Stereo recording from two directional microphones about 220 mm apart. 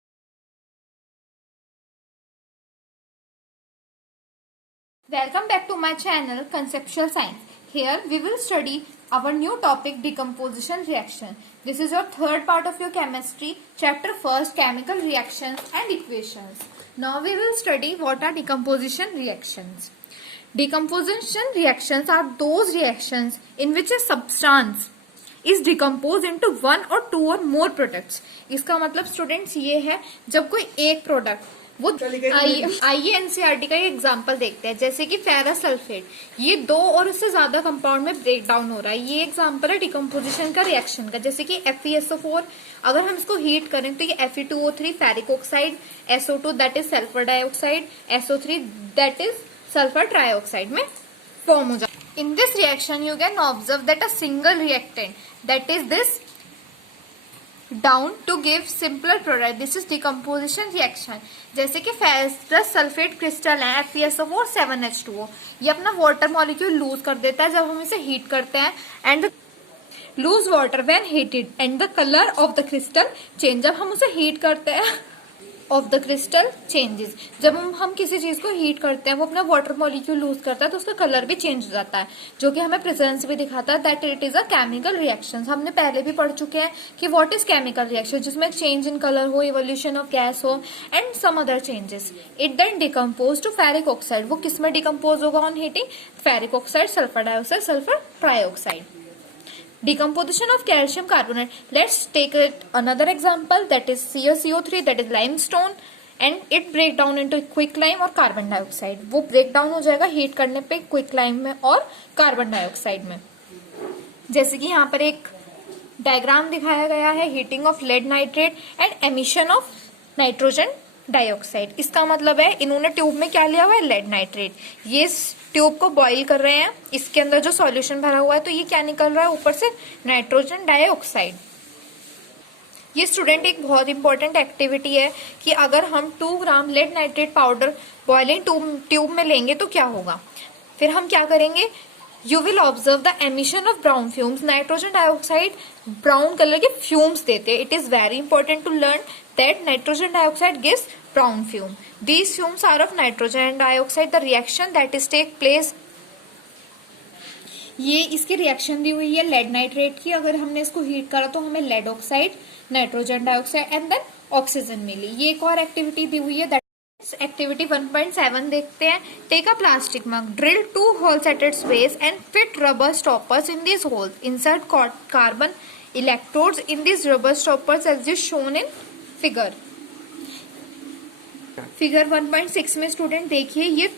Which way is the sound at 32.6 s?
20° left (ahead or behind).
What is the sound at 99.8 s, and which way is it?
A woman's voice, 25° left (ahead or behind).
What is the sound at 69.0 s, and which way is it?
Speech, 5° right (ahead or behind).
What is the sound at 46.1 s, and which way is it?
A woman's voice, 35° left (ahead or behind).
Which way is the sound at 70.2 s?
25° left (ahead or behind).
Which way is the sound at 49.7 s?
25° left (ahead or behind).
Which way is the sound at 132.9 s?
30° left (ahead or behind).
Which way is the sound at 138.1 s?
30° left (ahead or behind).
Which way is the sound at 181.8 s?
35° left (ahead or behind).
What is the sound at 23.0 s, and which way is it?
A woman's voice, 15° left (ahead or behind).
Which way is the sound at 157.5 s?
25° left (ahead or behind).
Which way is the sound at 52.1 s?
20° left (ahead or behind).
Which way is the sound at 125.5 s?
40° left (ahead or behind).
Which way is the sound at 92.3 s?
25° left (ahead or behind).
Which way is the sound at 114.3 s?
25° left (ahead or behind).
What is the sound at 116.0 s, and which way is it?
A woman's voice, 25° left (ahead or behind).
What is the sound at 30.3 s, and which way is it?
Speech, 15° left (ahead or behind).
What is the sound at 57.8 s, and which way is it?
A woman's voice, 15° left (ahead or behind).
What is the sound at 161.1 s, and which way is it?
A woman's voice, 30° left (ahead or behind).